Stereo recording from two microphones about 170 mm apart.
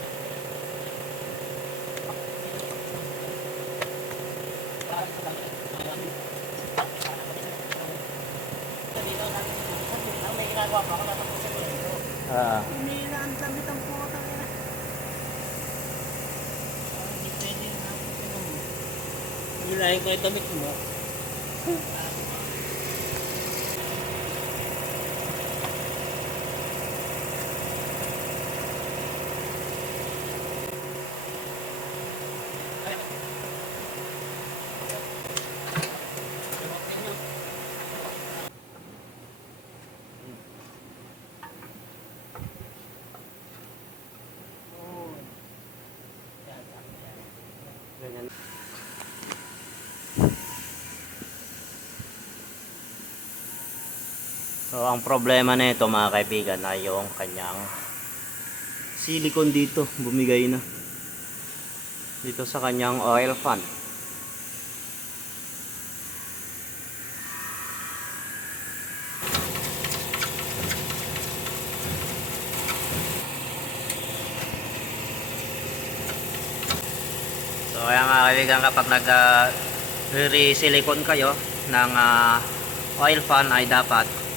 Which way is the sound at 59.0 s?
10° right (ahead or behind).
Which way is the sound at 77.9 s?
5° right (ahead or behind).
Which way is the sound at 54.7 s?
Centre (ahead or behind).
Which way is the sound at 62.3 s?
5° right (ahead or behind).